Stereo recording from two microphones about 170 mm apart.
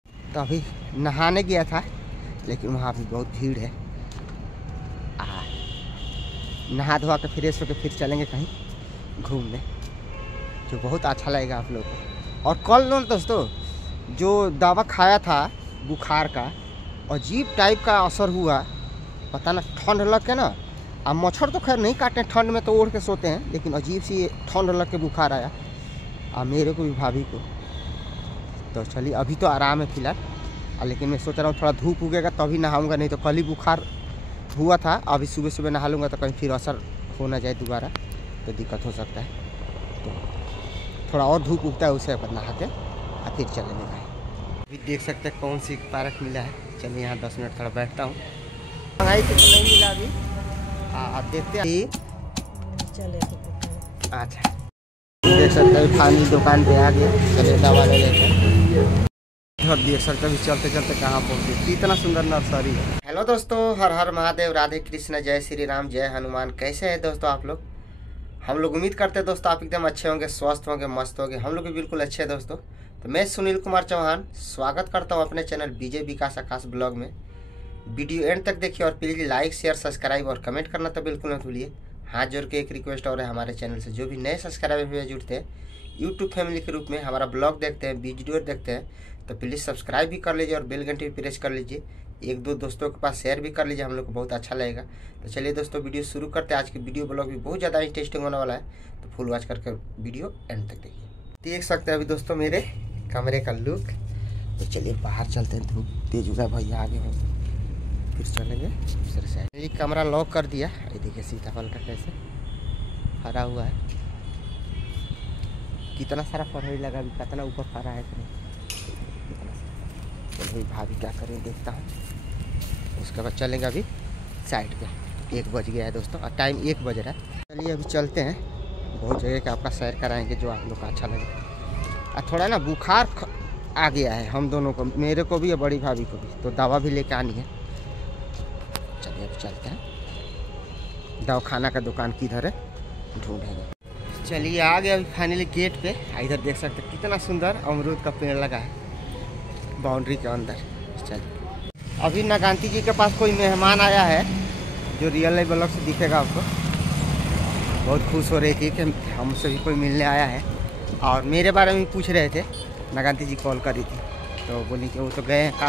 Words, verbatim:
तो अभी नहाने गया था, लेकिन वहाँ भी बहुत भीड़ है। आ, नहा धोवा के फ्रेश होकर फिर चलेंगे कहीं घूमने, जो बहुत अच्छा लगेगा आप लोगों को। और कल नो दोस्तों जो दवा खाया था बुखार का, अजीब टाइप का असर हुआ, पता ना ठंड लग के ना। अब मच्छर तो खैर नहीं काटते ठंड में, तो ओढ़ के सोते हैं, लेकिन अजीब सी ठंड लग के बुखार आया और मेरे को भी भाभी को। तो चलिए अभी तो आराम है फिलहाल, लेकिन मैं सोच रहा हूँ थोड़ा धूप उगेगा तभी नहाऊंगा, नहीं तो कल ही बुखार हुआ था। अभी सुबह सुबह नहा लूँगा तो कहीं फिर असर हो ना जाए दोबारा, तो दिक्कत हो सकता है। तो थोड़ा और धूप उगता है उसे पर नहा के और फिर चलेंगे भाई। अभी देख सकते हैं कौन सी पार्क मिला है। चलिए यहाँ दस मिनट थोड़ा बैठता हूँ। महंगाई तो नहीं मिला अभी, आप देखते हैं। चले अच्छा देख सकते हैं पानी दुकान पे आ गया। चलिए दवा ले लेते हैं। और देख सकते हैं चलते चलते कहाँ पहुँचे, इतना सुंदर नर्सरी है। हेलो दोस्तों, हर हर महादेव, राधे कृष्ण, जय श्री राम, जय हनुमान। कैसे हैं दोस्तों आप लोग? हम लोग उम्मीद करते हैं दोस्तों आप एकदम अच्छे होंगे, स्वस्थ होंगे, मस्त होंगे। हम लोग भी बिल्कुल अच्छे हैं दोस्तों। तो मैं सुनील कुमार चौहान स्वागत करता हूँ अपने चैनल बीजे विकास आकाश ब्लॉग में। वीडियो एंड तक देखिए और प्लीज़ लाइक शेयर सब्सक्राइब और कमेंट करना तो बिल्कुल मत भूलिए। हाथ जोड़ के एक रिक्वेस्ट और है हमारे चैनल से, जो भी नए सब्सक्राइबर हुए जुड़ते हैं यूट्यूब फैमिली के रूप में, हमारा ब्लॉग देखते हैं, वीडियो देखते हैं, तो प्लीज़ सब्सक्राइब भी कर लीजिए और बेल घंटी भी प्रेस कर लीजिए। एक दो दोस्तों के पास शेयर भी कर लीजिए, हम लोग को बहुत अच्छा लगेगा। तो चलिए दोस्तों वीडियो शुरू करते हैं। आज की वीडियो ब्लॉग भी बहुत ज़्यादा इंटरेस्टिंग होने वाला है, तो फुल वॉच करके वीडियो एंड तक देखिए। देख सकते हैं अभी दोस्तों मेरे कमरे का लुक। तो चलिए बाहर चलते हैं, धूप तेज हो गया भैया आगे हैं, फिर चलेंगे दूसरे साइड। एक कमरा लॉक कर दिया, ये देखिए सीताफल का कैसे फरा हुआ है, कितना सारा फरहरी लगा, अभी कितना ऊपर फरा है कि चलिए भाभी क्या करें देखता हूँ। उसके बाद चलेंगे अभी साइड पे। एक बज गया है दोस्तों और टाइम एक बज रहा है। चलिए अभी चलते हैं, बहुत जगह का आपका सैर कराएंगे जो आप लोग का अच्छा लगे। और थोड़ा ना बुखार आ गया है हम दोनों को, मेरे को भी और बड़ी भाभी को भी, तो दवा भी लेके आनी है। चलिए अब चलते हैं। दवाखाना का दुकान किधर है ढूंढेंगे। चलिए आ गए अभी फाइनली गेट पे। इधर देख सकते हैं कितना सुंदर अमरूद का पेड़ लगा है बाउंड्री के अंदर। चलिए अभी नागांती जी के पास कोई मेहमान आया है, जो रियल लाइफ ब्लॉग से दिखेगा आपको। बहुत खुश हो रही थी कि हमसे भी कोई मिलने आया है, और मेरे बारे में पूछ रहे थे। नागांती जी कॉल करी थी तो बोली कि वो तो गए हैं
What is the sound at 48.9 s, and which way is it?
Vehicle, 10° left (ahead or behind).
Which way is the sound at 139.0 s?
5° left (ahead or behind).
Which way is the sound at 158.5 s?
65° left (ahead or behind).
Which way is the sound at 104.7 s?
35° left (ahead or behind).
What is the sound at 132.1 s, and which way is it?
Speech, centre (ahead or behind).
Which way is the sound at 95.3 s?
5° left (ahead or behind).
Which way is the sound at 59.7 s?
15° left (ahead or behind).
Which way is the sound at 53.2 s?
Centre (ahead or behind).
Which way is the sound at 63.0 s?
5° left (ahead or behind).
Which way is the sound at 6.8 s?
10° left (ahead or behind).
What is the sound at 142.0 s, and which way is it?
Speech, 15° left (ahead or behind).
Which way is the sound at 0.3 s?
5° left (ahead or behind).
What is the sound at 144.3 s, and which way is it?
Speech, centre (ahead or behind).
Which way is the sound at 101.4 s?
15° left (ahead or behind).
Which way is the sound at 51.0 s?
10° left (ahead or behind).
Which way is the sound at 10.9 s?
5° left (ahead or behind).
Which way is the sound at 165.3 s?
5° left (ahead or behind).